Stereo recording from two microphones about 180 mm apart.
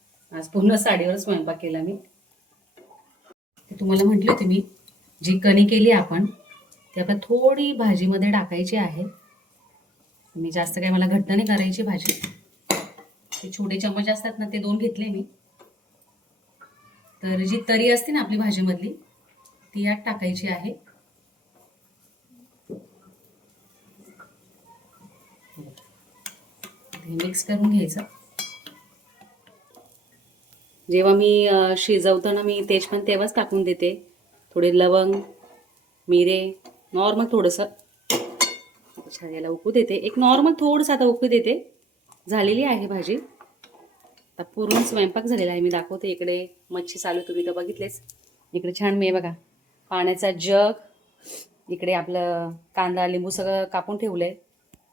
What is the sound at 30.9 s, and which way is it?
Speech, 40° right (ahead or behind).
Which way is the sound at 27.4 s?
65° right (ahead or behind).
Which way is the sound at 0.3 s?
45° right (ahead or behind).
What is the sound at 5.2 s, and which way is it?
Speech, 55° right (ahead or behind).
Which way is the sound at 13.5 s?
50° right (ahead or behind).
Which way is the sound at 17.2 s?
55° right (ahead or behind).